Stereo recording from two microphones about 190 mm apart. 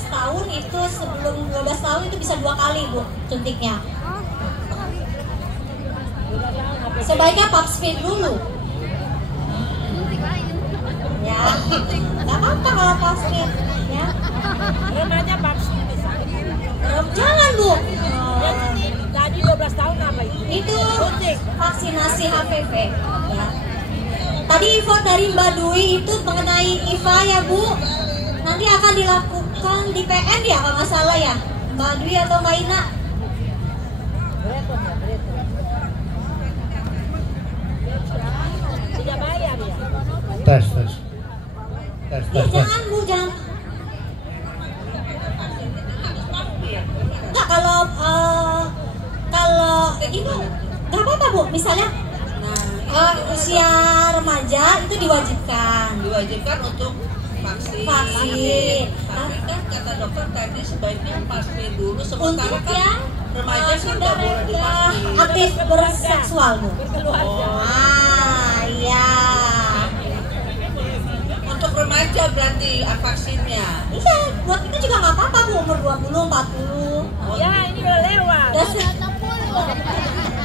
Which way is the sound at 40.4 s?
30° right (ahead or behind).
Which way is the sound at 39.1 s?
30° left (ahead or behind).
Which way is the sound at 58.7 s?
30° right (ahead or behind).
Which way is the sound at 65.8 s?
30° left (ahead or behind).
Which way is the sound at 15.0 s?
30° left (ahead or behind).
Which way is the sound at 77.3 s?
35° left (ahead or behind).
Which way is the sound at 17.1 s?
30° right (ahead or behind).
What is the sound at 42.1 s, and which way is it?
A child's voice, 30° right (ahead or behind).